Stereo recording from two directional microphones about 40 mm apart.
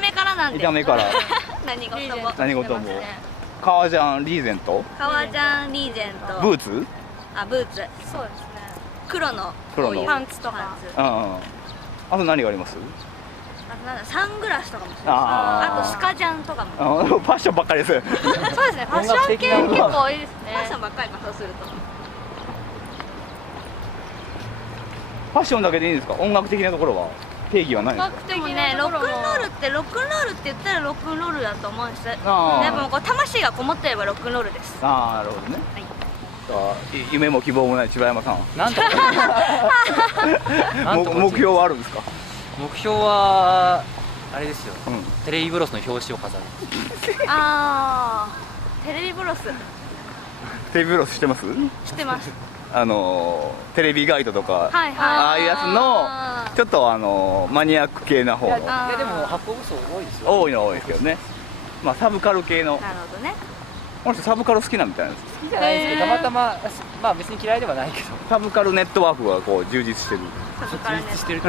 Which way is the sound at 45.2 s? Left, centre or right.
Centre.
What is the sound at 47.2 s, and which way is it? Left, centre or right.
Speech, right.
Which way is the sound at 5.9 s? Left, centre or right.
Centre.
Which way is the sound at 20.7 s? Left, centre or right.
Right.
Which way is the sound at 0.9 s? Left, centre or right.
Centre.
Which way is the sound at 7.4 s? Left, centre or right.
Centre.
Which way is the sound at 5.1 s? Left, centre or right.
Centre.